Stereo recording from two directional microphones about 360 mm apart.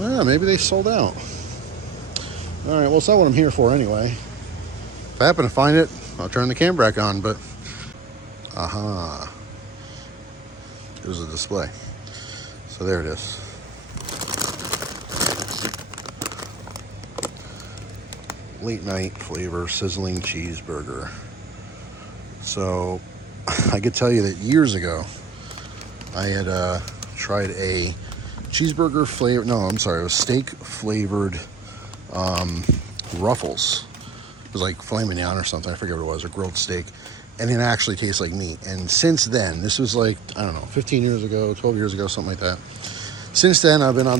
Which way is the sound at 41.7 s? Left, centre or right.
Centre.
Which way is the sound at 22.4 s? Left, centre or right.
Centre.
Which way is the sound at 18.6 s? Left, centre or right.
Centre.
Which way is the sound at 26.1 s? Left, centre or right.
Centre.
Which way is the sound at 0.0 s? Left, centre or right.
Centre.